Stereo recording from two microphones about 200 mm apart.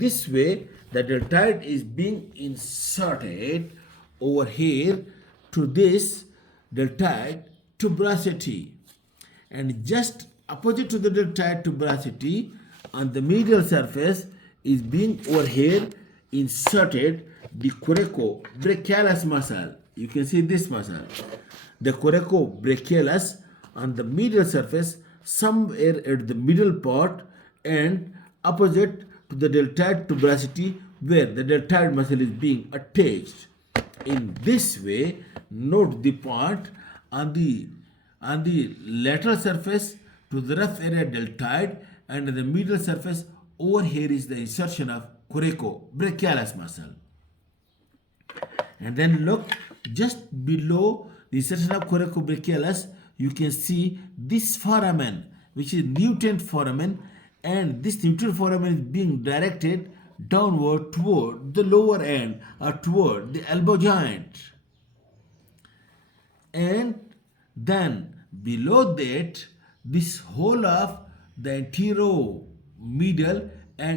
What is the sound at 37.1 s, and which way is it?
Speech, 60° left (ahead or behind).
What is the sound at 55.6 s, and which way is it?
Speech, 55° left (ahead or behind).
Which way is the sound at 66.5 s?
50° left (ahead or behind).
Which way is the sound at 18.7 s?
50° left (ahead or behind).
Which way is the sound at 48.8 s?
55° left (ahead or behind).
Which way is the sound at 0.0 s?
50° left (ahead or behind).